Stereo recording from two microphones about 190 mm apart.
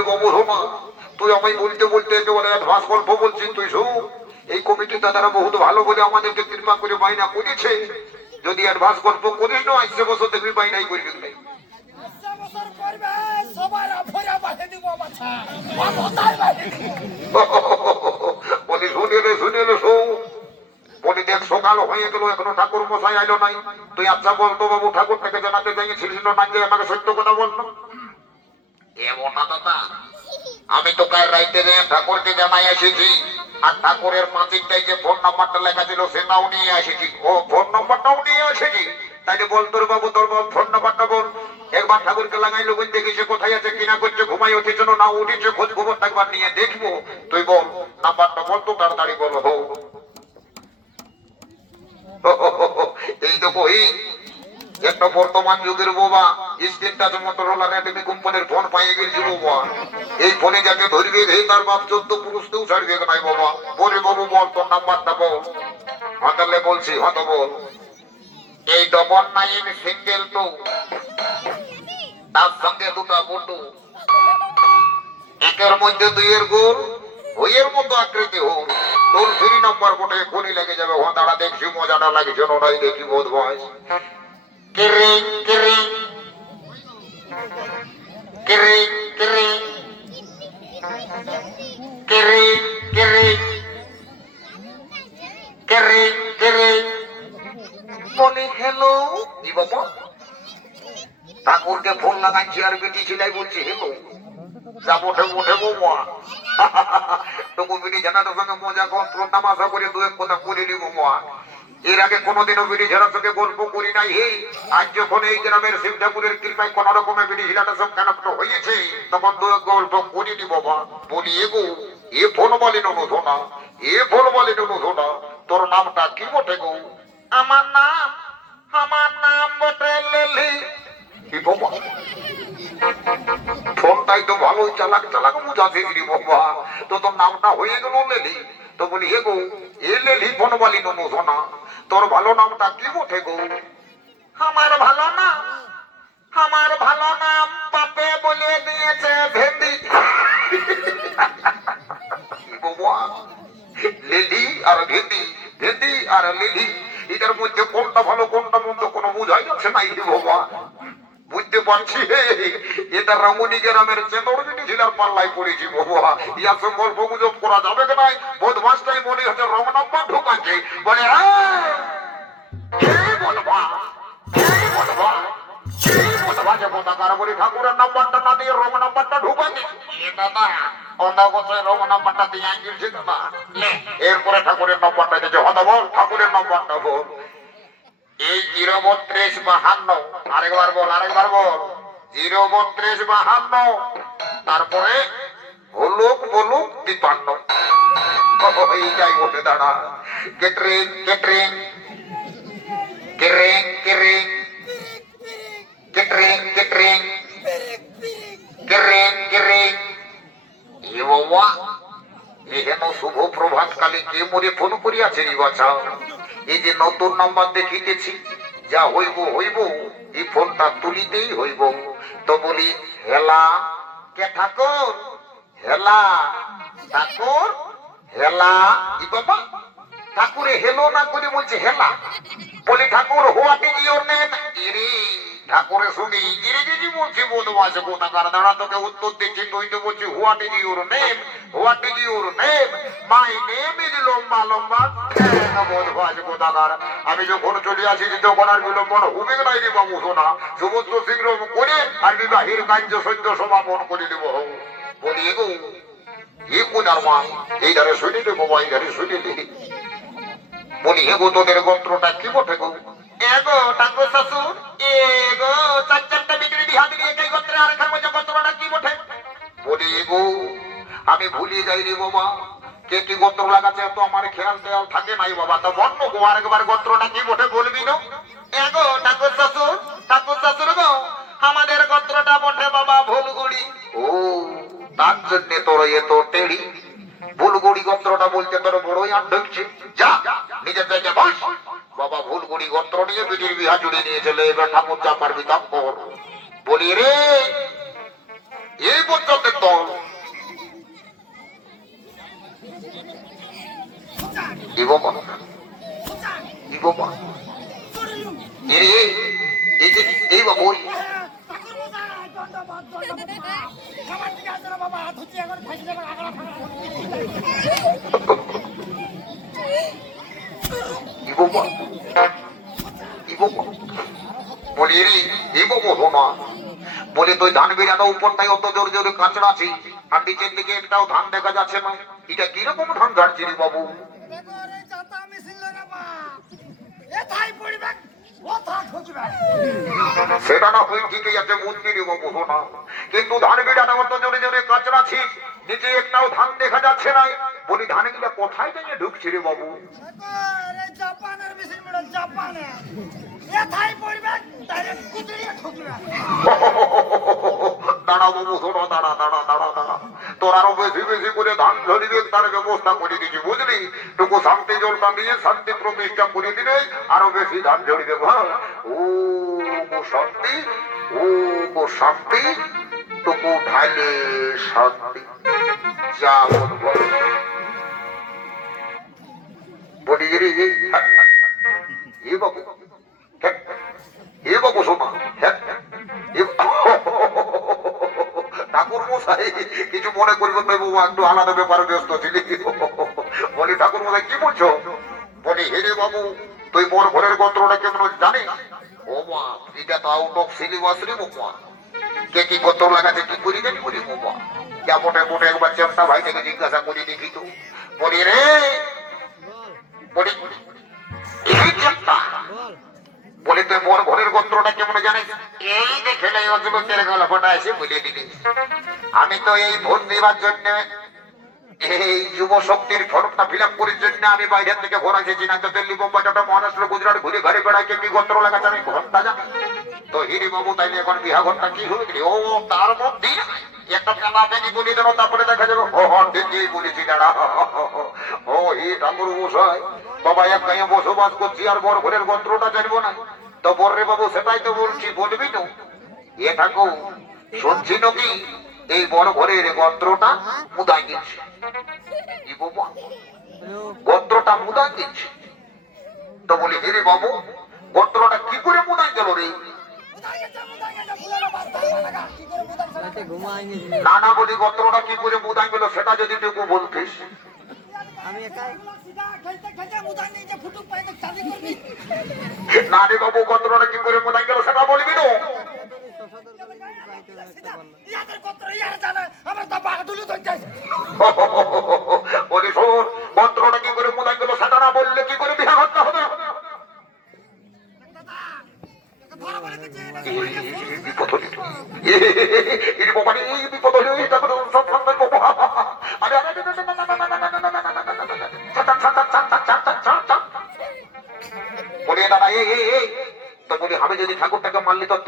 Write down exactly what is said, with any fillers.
মা তুই আমায় বলতে বলতে একেবারে অ্যাডভান্স গল্প বলছিস। তুই শোন, এই কমিটির দাদারা বহুত ভালো বলে আমাদেরকে কৃপা করে বাইনা করেছে। যদি অ্যাডভান্স গল্প করিস না আসছে বছর দেখবি বাইনাই করি কিন্তু বলি শুনিলে শুনিলে শোন বলি দেখ সকাল হয়ে গেল এখনো ঠাকুর মশাই আইলো নাই। তুই আচ্ছা বলতো বাবু ঠাকুর থেকে জানাতে যাইছিলিস না যে আমাকে সত্য কথা বলতো। এমন না দাদা, আমি তো কাল রাইতে ঠাকুরকে জানাই এসেছি আর ঠাকুরের পাঁচিরটাই যে ফোন নাম্বারটা লেখা ছিল সেটাও নিয়ে এসেছি। ও ফোন নাম্বারটাও নিয়ে এসেছি। তাইলে বল তোর বাবু তোর ফোন নাম্বারটা বল। একবার ঠাকুরকে লাগাইলো বলতে গেছে কোথায় আছে কিনা করছে ঘুমাই উঠেছিল না উঠেছে খোঁজ খবর একবার নিয়ে দেখবো। তুই বল নাম্বারটা বল তো তাড়াতাড়ি বলো। হো এই দেখো এই একটা বর্তমান যুগের বোবা স্ক্রিন টাচ মোটরোলা রেডমি কোম্পানির ফোন পাইয়ে গেছিল বাবা। এই ফোনে যাকে ধরবে রে তার বাপ চোদ্দ পুরুষকেও ছাড়বে নাই বাবা। বলে বাবু বল তোর নাম্বারটা বল। হতালে বলছি হত বল এই ডবল নাইন সিঙ্গেল টু তার সঙ্গে দুটা বুটু একের মধ্যে দুইয়ের গোল ওইয়ের মতো আকৃতি হোক তোর ফ্রি নাম্বার বটে এখনই লেগে যাবে। হতাটা দেখছি মজাটা লাগছে নটাই দেখি বোধ ভয় কিরিং কিরিং কিরিং কিরিং কিরিং কিরিং কিরিং কিরিং বলি হ্যালো ই বাবা ঠাকুরকে ফোন লাগাচ্ছি আর বেটি ছিলাই বলছি হ্যালো যাবো উঠে বাবা তবু বেটি জানাটার সঙ্গে মজা কন্ট্রোল নামাজা করে দু এক কথা করে নিব মা। এর আগে কোনোদিনও বিড়ি ঝেড়ার সঙ্গে গল্প করি নাই। হে আজ যখন এই গ্রামের শিব ঠাকুরের কৃপায় কোন রকমের বিড়ি ঝিলাটা সব কানেক্ট হয়েছে তখন দু এক গল্প করি নি বাবা। বলি এগো এ ফোন বলি ননু ধোনা এ ফোন বলি ননু ধোনা তোর নামটা কি বটে গো? আমার নাম আমার নাম বটে লেলি। কি বাবা ফোনটাই তো ভালোই চালাক চালাক বুঝাতে দিলি বাবা। তো তোর নামটা হয়ে গেল লেলি। তো বলি হে গো এ লেলি ফোন বলি ননু ধোনা তোর ভালো নামটা কি বটে গো? আমার ভালো নাম আমার ভালো নাম বাপে বলে দিয়েছে ভেন্ডি। লেডি আর ভেন্ডি ভেন্ডি আর লেডি এটার মধ্যে কোনটা ভালো কোনটা মন্দ কোনো বুঝাই যাচ্ছে নাই বাবা। বুঝতে পারছি এটা রমণী গ্রামের চেন্দরবিনী জেলার পাল্লায় পড়েছি বাবা। ইয়ার সব গল্প গুজব করা যাবে কি নাই? বদমাসটাই মনে হচ্ছে রং নাম্বার ঢোকাচ্ছে। বলে ঠাকুরের নাম্বারটা না দিয়ে রং নাম্বারটা ঢুকাচ্ছি দাদা রং নাম্বারটা দিয়ে আনছি দাদা। এরপরে ঠাকুরের নাম্বারটা দিয়েছে হতা বল ঠাকুরের নাম্বারটা বল। এই জিরো বত্রিশ বাহান্ন আরেকবার বল আরেকবার বল জিরো বত্রিশ বাহান্ন তারপরে হলুক বলুক তিপান্ন। এইটাই বসে দাঁড়া কেটরিং কেটরিং কেরিং কেরিং কেটরিং কেটরিং কেরিং কেরিং। এ বাবা এখানে শুভ প্রভাত কালে কে মরে ফোন করিয়াছে রে বাছা। এই যে নতুন নাম্বার দেখিতেছি যা হইব হইব এই ফোনটা তুলিতেই হইব। তো বলি হেলা কে ঠাকুর হেলা ঠাকুর হেলা ই বাবা ঠাকুরে হেলো না করে বলছে হেলা। বলি ঠাকুর হোয়াট ইজ ইওর নেম? ইরে ঠাকুরে শুনি ইংরেজি বলছি বদমাস কোথাকার দাঁড়া তোকে উত্তর দিচ্ছি। তুই তো বলছি what is your name what is your name my name is লম্বা লম্বা বদমাস কোথাকার। আমি যখন চলে আসি তখন আর বিলম্বন হবে নাই রে বাবু শোনা। সমস্ত শীঘ্র করে আর বিবাহের কার্য সহ্য সমাপন করে দেব। বলি এগো এ কোনার মা এই ধারে শুনিলে বাবা এই ধারে শুনিলে। বলি এগো তোদের গোত্রটা কি বটে গো? এগো ঠাকুর শ্বশুর এগো চার চারটা বিক্রি বিহাদি দিয়ে গোত্রে আর খার মধ্যে গোত্রটা কি বটে? বলি গো আমি ভুলিয়ে যাই রে বাবা কে কি গোত্র লাগাচ্ছে তো আমার খেয়াল দেওয়া থাকে নাই বাবা। তো বন্য গো আরেকবার গোত্রটা কি বটে বলবি না? এগো ঠাকুর শ্বশুর ঠাকুর শ্বশুর গো আমাদের গোত্রটা বটে বাবা ভুলগুড়ি। ও তার জন্য তোর এত তেড়ি? ভুলগুড়ি গোত্রটা বলতে তোর বড়ই আট ঢুকছে। যা নিজের জায়গায় বস। বাবা ভুলগুড়ি গোত্র নিয়ে বিটির বিহা জুড়ে নিয়ে চলে এবার ঠাকুর যা পারবি তা কর। বলি রে এই পর্যন্ত দল এই বাবু বলি রে এই বাবু শোনা বলে তুই ধান বিড়াটা উপরটাই অত জোর জোরে কাঁচড়া আছে আর নিচের দিকে একটাও ধান দেখা যাচ্ছে না। এটা কিরকম ধান ঝাড়ছি রে বাবু? সেটা না হয়ে ঠিকই আছে বুঝছি রে বাবু শোনা, কিন্তু ধান বিড়াটা অত জোরে জোরে কাঁচড়াছি নিচে একটাও ধান দেখা যাচ্ছে না। বলি ধান গুলা কোথায় যাইয়ে ঢুকছি রে বাবু? জাপানের মেশিন মেড়া জাপানে এথাই পড়বে ডাইরেক্ট কুতরিয়ে ঠকবে। দাঁড়া বাবু শোনো দাঁড়া দাঁড়া দাঁড়া দাঁড়া তোর আরো বেশি বেশি করে ধান ধরিবে তার ব্যবস্থা করে দিচ্ছি বুঝলি। টুকু শান্তি জলটা দিয়ে শান্তি প্রতিষ্ঠা করে দিলে আরো বেশি ধান ঝরিবে। ও শান্তি ও শান্তি টুকু ঢাইলে শান্তি যা বলি রে এ বাবু এ বাবু শোনা ঠাকুর মশাই কিছু মনে করবেন না বাবু একটু আলাদা ব্যাপারে ব্যস্ত ছিলি। বলি ঠাকুর মশাই কি বলছো? বলি হেরে বাবু তুই মোর ঘরের গোত্রটা কেমন জানিস? ও মা এটা তো আউট অফ সিলেবাস রে বাবা। কে কি গোত্র লাগাচ্ছে কি করি জানি বলি বাবা যা মোটে মোটে একবার চেষ্টা ভাই থেকে জিজ্ঞাসা করি দেখি তো। বলি রে বলি বলি তুই মোর ঘরের গোত্রটা কেমন জানিস? এই দেখে অজবকের গল্পটা এসে বুঝে দিলি। আমি তো এই ভোট দেওয়ার জন্য এই যুব শক্তির ফর্মটা ফিল আপ করার জন্য আমি বাইরে থেকে ঘোরা এসেছি না তো দিল্লি বোম্বাই টাটা মহারাষ্ট্র গুজরাট ঘুরে ঘরে বেড়াই কে কি গোত্র লাগাচ্ছে আমি ঘন্টা জানি তো হিরি বাবু তাইলে এখন বিহা ঘন্টা কি হয়ে ও তার মধ্যে একটা পেলা পেনি বলি দেবো তারপরে দেখা যাবে ও ঠিকই বলেছি দাঁড়া ও হি ঠাকুর মশাই বাবা এক গায়ে বসবাস করছি আর বড় ঘরের গোত্রটা জানবো না তো বর্রে বাবু সেটাই তো বলছি বলবি তো এ ঠাকুর শুনছি নাকি এই বড় ঘরের গোত্রটা মুদাই দিচ্ছে গোত্রটা মুদাই দিচ্ছে তো বলি হিরে বাবু গোত্রটা কি করে মুদাই গেল রে? না না বলি গোত্রটা কি করে মুদাই গেল সেটা যদি টুকু বলতিস। না রে বাবু গোত্রটা কি করে মুদাই গেল সেটা বলবি না। গোত্রটা কি করে মুদাই গেল সেটা না বললে কি করে বিয়ে করতে হবে? বলি দাদা এই তো বলি আমি যদি ঠাকুরটাকে মানলি তো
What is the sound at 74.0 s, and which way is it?
Music, 55° left (ahead or behind).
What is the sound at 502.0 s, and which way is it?
Music, 15° left (ahead or behind).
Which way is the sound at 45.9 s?
10° left (ahead or behind).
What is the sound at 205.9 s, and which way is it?
A man's voice, 15° left (ahead or behind).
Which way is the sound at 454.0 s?
10° left (ahead or behind).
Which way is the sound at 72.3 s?
10° left (ahead or behind).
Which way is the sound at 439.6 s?
10° left (ahead or behind).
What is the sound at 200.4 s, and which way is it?
A man's voice, 5° left (ahead or behind).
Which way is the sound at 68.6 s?
10° left (ahead or behind).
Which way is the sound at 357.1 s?
10° left (ahead or behind).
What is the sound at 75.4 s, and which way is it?
Speech, 10° left (ahead or behind).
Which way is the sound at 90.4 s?
40° left (ahead or behind).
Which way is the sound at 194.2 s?
65° left (ahead or behind).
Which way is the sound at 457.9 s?
15° left (ahead or behind).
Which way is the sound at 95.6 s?
10° left (ahead or behind).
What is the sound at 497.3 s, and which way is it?
Music, 15° left (ahead or behind).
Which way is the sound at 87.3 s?
55° left (ahead or behind).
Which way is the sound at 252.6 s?
10° left (ahead or behind).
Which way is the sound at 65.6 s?
55° left (ahead or behind).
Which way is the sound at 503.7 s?
15° left (ahead or behind).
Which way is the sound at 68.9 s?
10° left (ahead or behind).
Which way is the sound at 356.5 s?
10° left (ahead or behind).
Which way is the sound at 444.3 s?
10° left (ahead or behind).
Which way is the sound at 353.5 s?
5° left (ahead or behind).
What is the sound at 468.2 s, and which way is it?
Speech, 20° right (ahead or behind).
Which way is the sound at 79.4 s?
10° left (ahead or behind).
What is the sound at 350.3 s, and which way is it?
Speech, 5° left (ahead or behind).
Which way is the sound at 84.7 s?
10° left (ahead or behind).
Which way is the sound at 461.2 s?
40° left (ahead or behind).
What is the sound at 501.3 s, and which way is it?
Music, 50° left (ahead or behind).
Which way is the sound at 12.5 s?
10° left (ahead or behind).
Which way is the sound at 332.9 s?
10° left (ahead or behind).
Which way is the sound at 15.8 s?
10° left (ahead or behind).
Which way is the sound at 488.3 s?
Centre (ahead or behind).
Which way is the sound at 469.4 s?
25° left (ahead or behind).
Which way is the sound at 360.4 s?
10° left (ahead or behind).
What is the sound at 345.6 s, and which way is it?
Speech, 10° left (ahead or behind).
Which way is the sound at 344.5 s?
10° left (ahead or behind).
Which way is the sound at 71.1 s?
55° left (ahead or behind).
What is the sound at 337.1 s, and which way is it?
A man's voice, 5° left (ahead or behind).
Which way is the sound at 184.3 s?
Centre (ahead or behind).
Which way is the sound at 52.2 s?
10° left (ahead or behind).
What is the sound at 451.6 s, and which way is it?
Speech, 60° left (ahead or behind).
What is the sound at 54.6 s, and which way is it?
Speech, 10° left (ahead or behind).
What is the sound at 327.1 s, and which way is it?
Speech, 15° left (ahead or behind).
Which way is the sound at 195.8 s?
Centre (ahead or behind).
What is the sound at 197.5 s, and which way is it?
Music, 60° left (ahead or behind).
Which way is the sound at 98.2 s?
15° left (ahead or behind).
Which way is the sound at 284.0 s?
Centre (ahead or behind).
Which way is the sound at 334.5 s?
5° left (ahead or behind).